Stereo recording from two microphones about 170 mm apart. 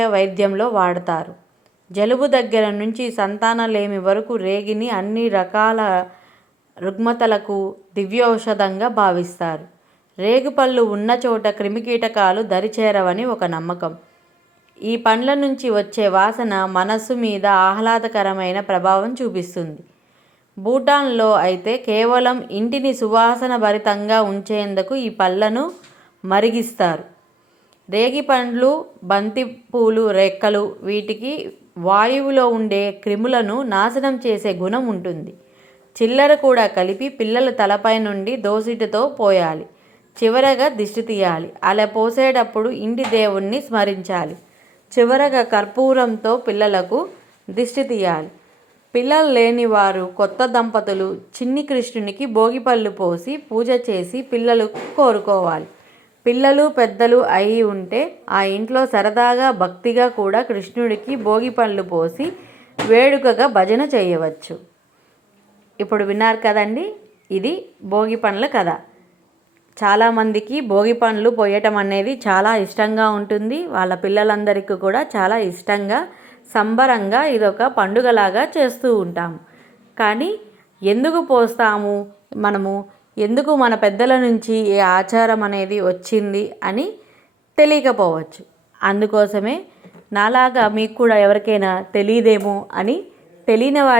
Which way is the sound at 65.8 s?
10° right (ahead or behind).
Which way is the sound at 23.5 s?
10° right (ahead or behind).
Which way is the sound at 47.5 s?
15° right (ahead or behind).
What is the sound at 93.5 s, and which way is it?
A woman's voice, 5° left (ahead or behind).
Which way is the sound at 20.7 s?
10° right (ahead or behind).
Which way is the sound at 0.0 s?
5° right (ahead or behind).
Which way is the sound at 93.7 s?
10° right (ahead or behind).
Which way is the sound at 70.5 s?
10° right (ahead or behind).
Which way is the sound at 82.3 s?
20° right (ahead or behind).